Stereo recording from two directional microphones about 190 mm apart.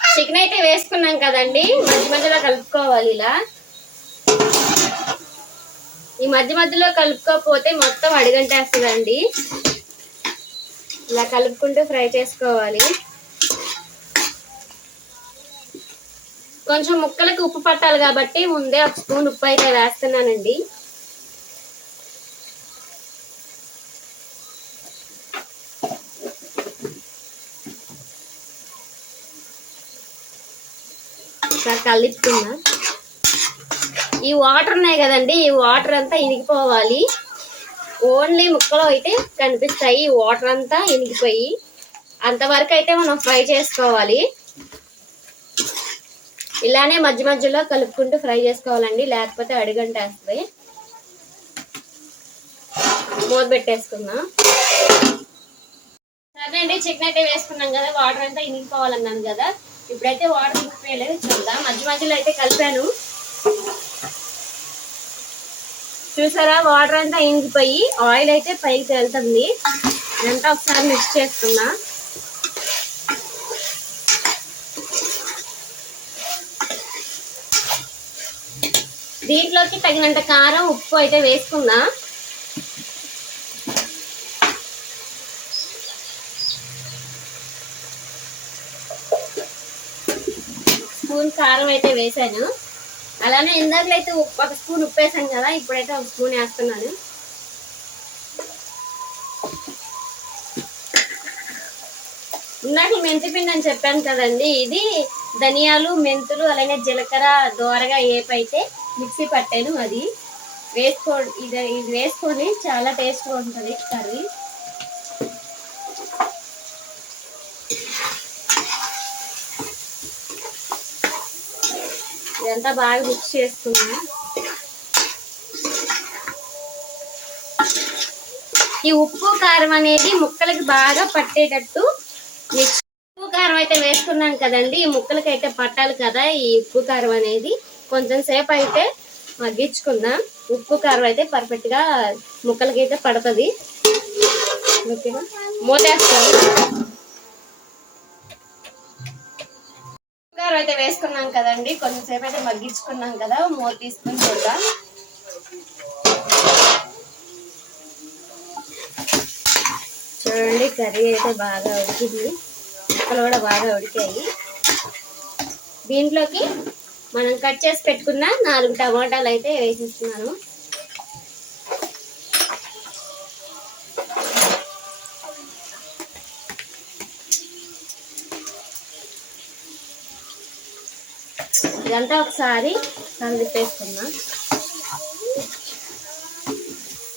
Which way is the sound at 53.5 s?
5° left (ahead or behind).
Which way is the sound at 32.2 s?
Centre (ahead or behind).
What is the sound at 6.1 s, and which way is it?
A woman's voice, 15° left (ahead or behind).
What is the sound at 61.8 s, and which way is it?
Speech, 5° left (ahead or behind).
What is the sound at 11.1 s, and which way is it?
A woman's voice, 15° left (ahead or behind).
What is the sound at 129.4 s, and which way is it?
Speech, centre (ahead or behind).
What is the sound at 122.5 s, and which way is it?
Speech, centre (ahead or behind).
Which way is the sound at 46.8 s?
10° left (ahead or behind).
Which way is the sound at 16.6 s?
20° left (ahead or behind).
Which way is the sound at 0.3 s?
10° left (ahead or behind).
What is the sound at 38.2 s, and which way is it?
A child's voice, 10° left (ahead or behind).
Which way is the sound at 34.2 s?
10° left (ahead or behind).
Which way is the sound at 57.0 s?
5° left (ahead or behind).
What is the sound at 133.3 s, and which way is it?
A woman's voice, centre (ahead or behind).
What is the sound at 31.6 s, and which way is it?
A woman's voice, 10° left (ahead or behind).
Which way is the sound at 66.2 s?
5° left (ahead or behind).